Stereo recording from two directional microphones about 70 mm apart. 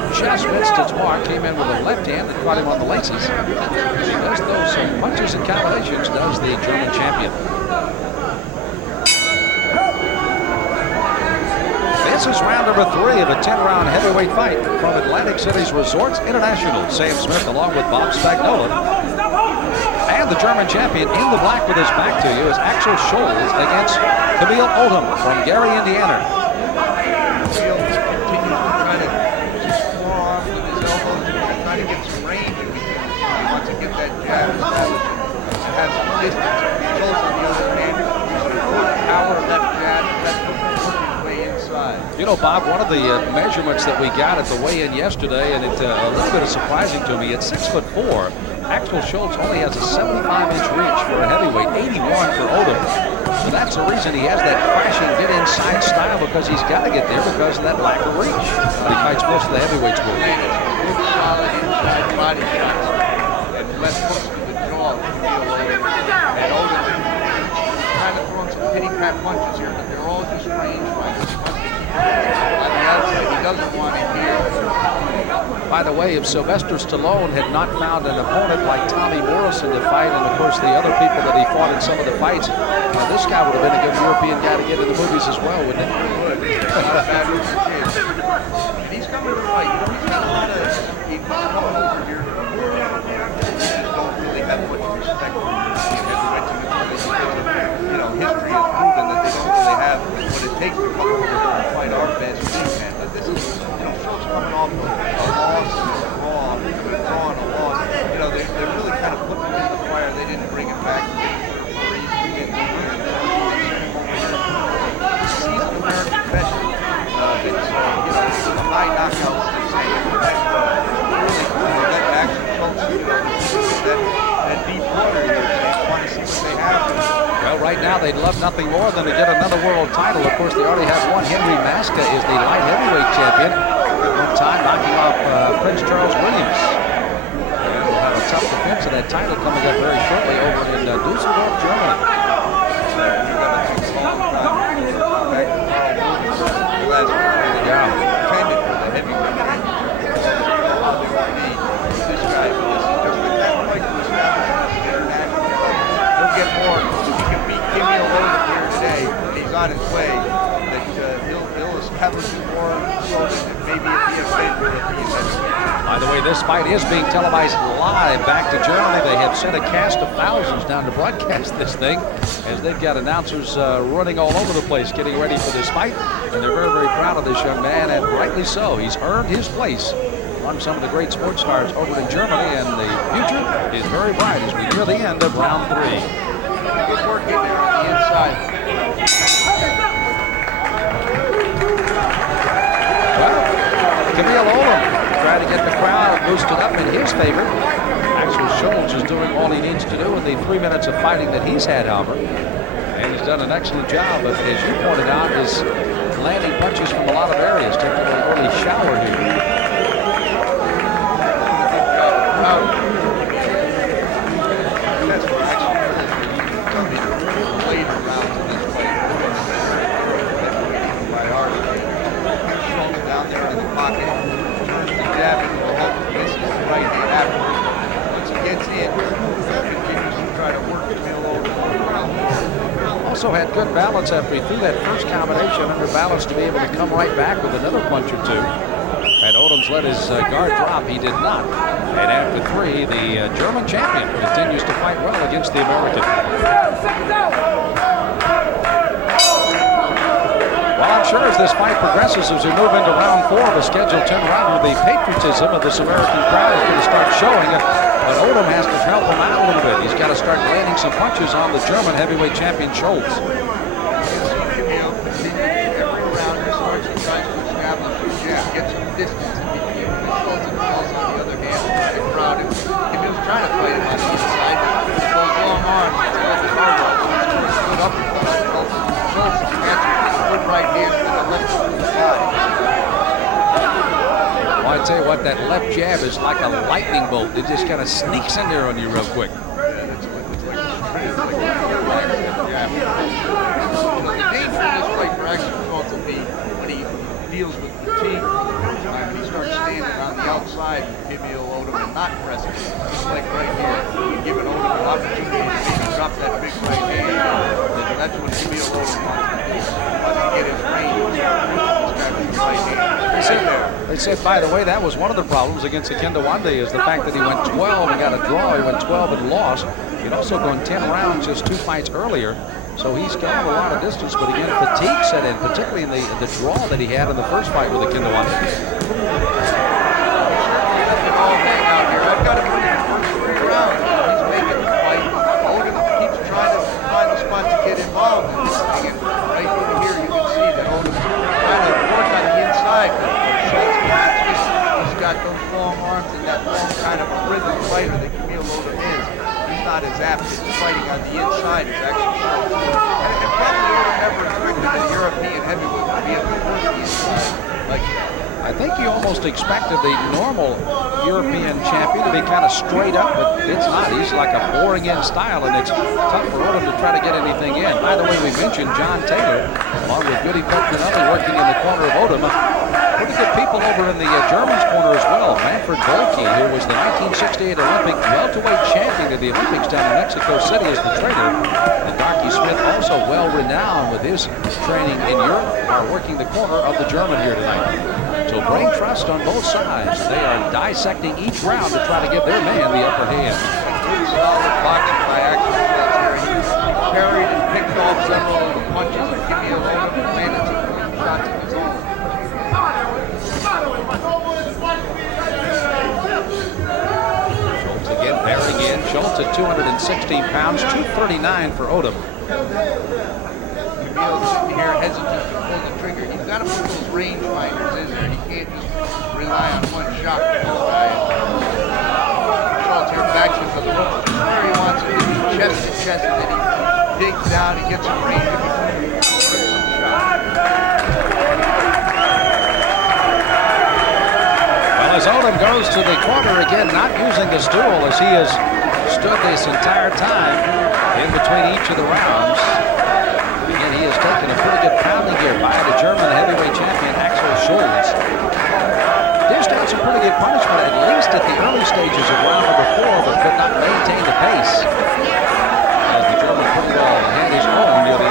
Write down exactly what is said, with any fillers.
Just missed its mark, came in with a left hand that caught him on the laces. Does those punches and combinations, does the German champion. This is round number three of a ten round heavyweight fight from Atlantic City's Resorts International. Sam Smith along with Bob Spagnola. And the German champion in the black with his back to you is Axel Scholz against Camille Oldham from Gary, Indiana. You know, Bob, one of the uh, measurements that we got at the weigh-in yesterday, and it's uh, a little bit of surprising to me, at six foot four, Axel Scholz only has a seventy-five inch reach for a heavyweight, eighty-one for Oldham. So that's the reason he has that crashing, get inside style, because he's got to get there because of that lack of reach. But he fights most of the heavyweights with it. Good, solid inside body shots and less hooks to the jaw. And Oldham kind of throwing some pity pat punches here, but they're all just range fighters. He doesn't want it here. By the way, if Sylvester Stallone had not found an opponent like Tommy Morrison to fight, and of course the other people that he fought in some of the fights, uh, this guy would have been a good European guy to get in the movies as well, wouldn't it? He would. Not a bad looking kid. And he's coming to fight. You know, he's got a lot of people coming over here. They just don't really have much respect for heavyweights in this place. You know, history has proven that they don't really have what it takes to come over here and fight our best man. But this is, you know, Scholz coming off a loss and a draw, drawing a loss. You know, they, they're really kind of putting it in the fire. They didn't bring it back for a reason to get the win. Seasoned American veteran, uh, it's, uh, you know, it's a high knockout, they say. That's uh, really cool. They let Axel Scholz, you know, that, that deep water here. They want to see what they have. Well, right now they'd love nothing more than to get another world title. Of course, they already have one. Henry Maska is the light heavyweight champion. One time knocking off uh, Prince Charles Williams. We'll have a tough defense of that title coming up very shortly over in uh, Dusseldorf, Germany. Yeah. Intended for the heavyweight championship. This guy, this is just the kind of fight to establish international. He'll get more. Give me a load here today, and he's on his way, that uh, he'll, he'll establish more so that maybe it'll be a favor if he's heavyweight. By the way, this fight is being televised live back to Germany. They have sent a cast of thousands down to broadcast this thing, as they've got announcers uh, running all over the place getting ready for this fight, and they're very, very proud of this young man, and rightly so. He's earned his place among some of the great sports stars over in Germany, and the future is very bright as we near the end of round three. Good work in there on the inside. Well, Camille Oldham trying to get the crowd boosted up in his favor. Axel Scholz is doing all he needs to do in the three minutes of fighting that he's had, Albert. And he's done an excellent job, but as you pointed out, is landing punches from a lot of areas, taking an early shower here. Once he gets in, continues to try to work. Also had good balance after he threw that first combination under balance to be able to come right back with another punch or two. Had Odoms let his uh, guard drop, he did not. And after three, the uh, German champion continues to fight well against the American. Well, I'm sure as this fight progresses, as we move into round four of the scheduled ten rounder, the patriotism of this American crowd is going to start showing. But Odom has to help him out a little bit. He's got to start landing some punches on the German heavyweight champion Schultz. Get some distance in between Schultz and Schultz on the other hand. The crowd, if he was trying to fight him on the inside, with those long arms, it's all the hard ones. Stood up and Schultz, Schultz answered with good right hand and the left to the side. Well, I tell you what, that left jab is like a lightning bolt. It just kind of sneaks in there on you real quick. Yeah, that's like, it's like, it's like a jab. The danger of this fight for Axel Schultz will be when he deals with fatigue. When he starts standing on the outside, Emil Odom and not pressing, just like right here, giving Odom an opportunity to drop that big right hand. And that's what Emil Odom wants to do. He wants to get his range. Right hand. They said, right they said, by the way, that was one of the problems against Akinde Nwande is the fact that he went twelve and got a draw. He went twelve and lost. He'd also gone ten rounds just two fights earlier. So he's gone a lot of distance, but again, fatigue set in, particularly in the, the draw that he had in the first fight with Akinde Nwande. I've got to put in the first three rounds. He's making the fight. Odom keeps trying to find a spot to get involved in this thing. And right over here, you can see that Odom's trying to work on the inside. Schultz, he's got those long arms and that long kind of rhythm fighter that Emil Odom is. He's not as apt at fighting on the inside as actually Schultz. And, and probably Odom never expected that a European heavyweight would be able to work the inside like that. I think you almost expected the normal European champion to be kind of straight up, but it's not. He's like a boring in style, and it's tough for Odom to try to get anything in. By the way, we mentioned John Taylor, along with Goody Petronelli, working in the corner of Odom. Pretty good people over in the uh, Germans' corner as well. Manfred Bolke, who was the nineteen sixty-eight Olympic welterweight champion of the Olympics down in Mexico City, is the trainer. And Darky Smith, also well-renowned with his training in Europe, are working the corner of the German here tonight. So brain trust on both sides. They are dissecting each round to try to give their man the upper hand. Solid boxing by Axel Schultz here. He parried and picked off several of the punches of Emil Odom and landed some shots of his own. Schultz again parrying in. Schultz at two hundred sixteen pounds, two thirty-nine for Odom. Emil's sitting here hesitant to pull the trigger. He's got to put those range finders in there. He can't just rely on one shot to this guy. Schultz here backs him to the rope. Where he wants to do chest to chest, and then he digs down and gets some range in between. Well, as Odom goes to the corner again, not using the stool as he has stood this entire time in between each of the rounds. Again, he has taken a pretty good pounding here by the German heavyweight champion Axel Schultz. Dished out some pretty good punishment, at least at the early stages of round number four, but could not maintain the pace. As the German pretty well had his own near the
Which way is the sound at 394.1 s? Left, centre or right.
Left.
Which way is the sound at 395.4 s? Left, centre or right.
Left.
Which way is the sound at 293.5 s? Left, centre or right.
Left.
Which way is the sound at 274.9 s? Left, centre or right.
Left.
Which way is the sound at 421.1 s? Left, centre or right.
Left.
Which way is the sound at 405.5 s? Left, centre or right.
Left.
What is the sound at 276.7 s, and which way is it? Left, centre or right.
Run, left.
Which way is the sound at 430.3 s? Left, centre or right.
Left.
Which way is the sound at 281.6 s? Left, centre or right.
Left.